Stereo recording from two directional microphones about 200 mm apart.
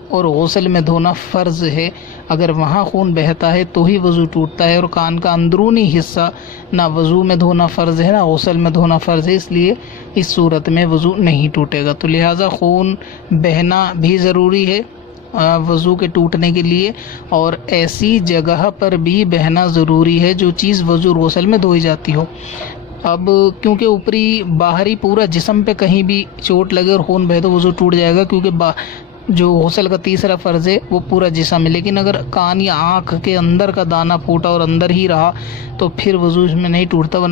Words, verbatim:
और गुस्ल में धोना फ़र्ज़ है। अगर वहाँ खून बहता है तो ही वज़ू टूटता है, और कान का अंदरूनी हिस्सा ना वज़ू में धोना फ़र्ज़ है ना गुस्ल में धोना फ़र्ज़ है, इसलिए इस सूरत में वज़ू नहीं टूटेगा। तो लिहाजा खून बहना भी ज़रूरी है वज़ू के टूटने के लिए, और ऐसी जगह पर भी बहना ज़रूरी है जो चीज़ वज़ू गुस्ल में धोई जाती हो। अब क्योंकि ऊपरी बाहरी पूरा जिस्म पे कहीं भी चोट लगे और खून बहे तो वज़ू टूट जाएगा, क्योंकि जो गुस्ल का तीसरा फ़र्ज़ है वो पूरा जिस्म है। लेकिन अगर कान या आँख के अंदर का दाना फूटा और अंदर ही रहा तो फिर वज़ू इसमें नहीं टूटता।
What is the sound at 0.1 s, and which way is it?
Speech, 45° left (ahead or behind).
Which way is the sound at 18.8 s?
45° left (ahead or behind).